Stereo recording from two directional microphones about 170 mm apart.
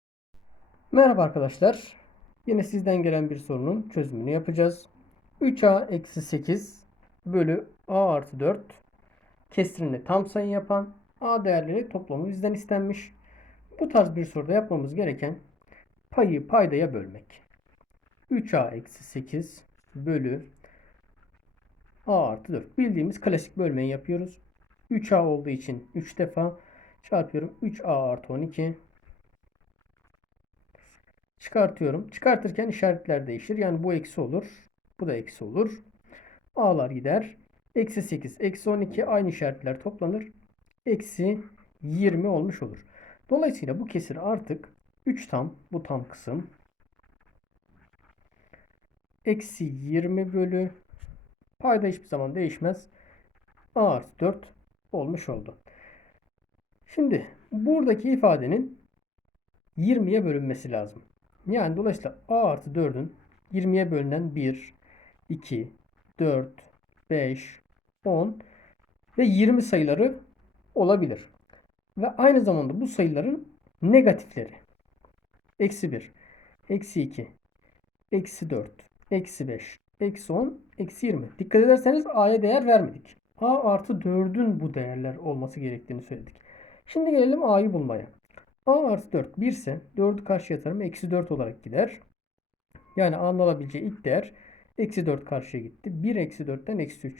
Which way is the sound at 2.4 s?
45° left (ahead or behind).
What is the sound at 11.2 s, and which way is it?
Speech, 50° left (ahead or behind).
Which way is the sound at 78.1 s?
40° left (ahead or behind).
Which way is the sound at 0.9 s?
30° left (ahead or behind).